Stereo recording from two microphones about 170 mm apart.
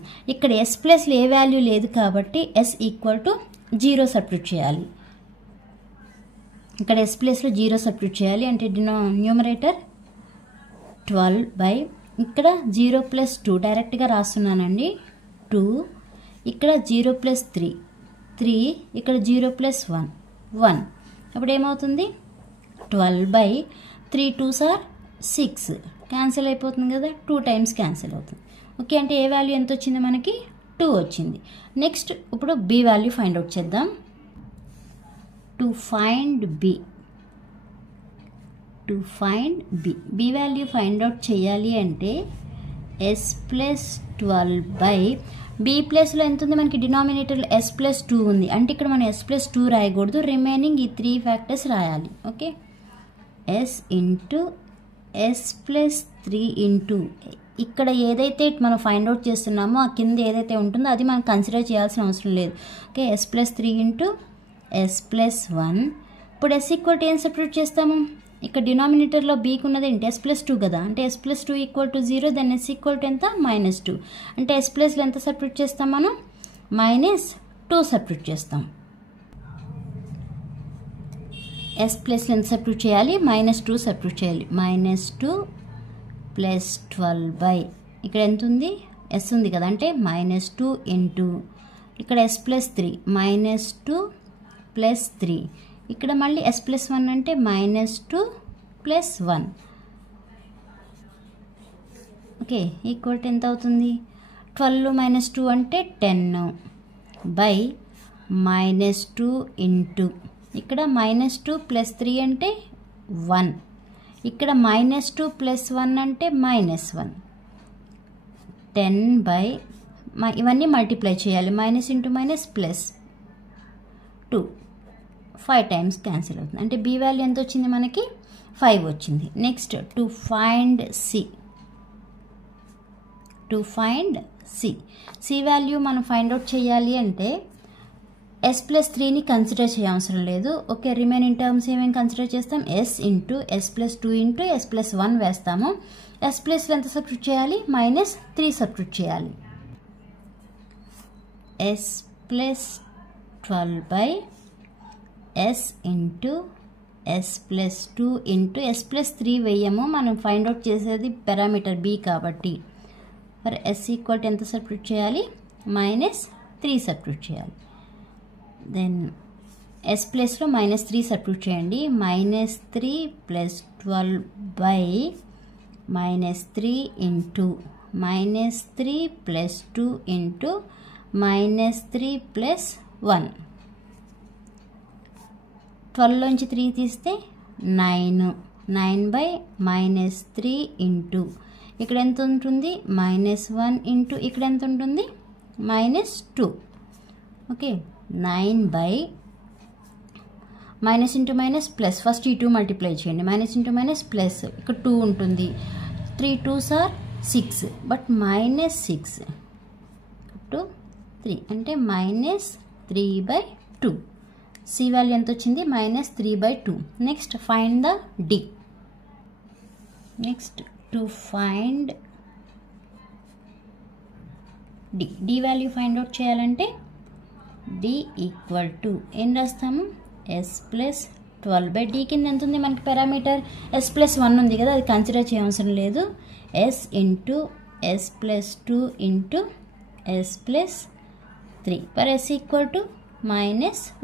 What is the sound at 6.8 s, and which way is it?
A woman's voice, 35° right (ahead or behind).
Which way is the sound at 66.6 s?
35° right (ahead or behind).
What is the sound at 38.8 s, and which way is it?
A woman's voice, 35° right (ahead or behind).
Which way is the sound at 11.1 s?
35° right (ahead or behind).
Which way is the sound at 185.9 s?
30° right (ahead or behind).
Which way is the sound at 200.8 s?
25° right (ahead or behind).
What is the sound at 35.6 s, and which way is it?
A woman's voice, 35° right (ahead or behind).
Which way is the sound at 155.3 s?
30° right (ahead or behind).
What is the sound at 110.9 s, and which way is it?
A woman's voice, 30° right (ahead or behind).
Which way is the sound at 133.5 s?
35° right (ahead or behind).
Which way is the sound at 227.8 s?
40° right (ahead or behind).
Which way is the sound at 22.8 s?
35° right (ahead or behind).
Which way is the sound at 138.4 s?
25° right (ahead or behind).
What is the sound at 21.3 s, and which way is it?
A woman's voice, 35° right (ahead or behind).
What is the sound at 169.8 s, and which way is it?
Speech, 30° right (ahead or behind).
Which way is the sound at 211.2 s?
25° right (ahead or behind).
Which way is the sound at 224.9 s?
35° right (ahead or behind).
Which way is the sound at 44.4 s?
40° right (ahead or behind).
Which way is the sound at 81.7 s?
30° right (ahead or behind).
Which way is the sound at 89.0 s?
35° right (ahead or behind).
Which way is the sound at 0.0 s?
35° right (ahead or behind).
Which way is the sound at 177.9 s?
35° right (ahead or behind).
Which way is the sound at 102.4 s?
35° right (ahead or behind).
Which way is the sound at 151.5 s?
30° right (ahead or behind).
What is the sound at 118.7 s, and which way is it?
A woman's voice, 30° right (ahead or behind).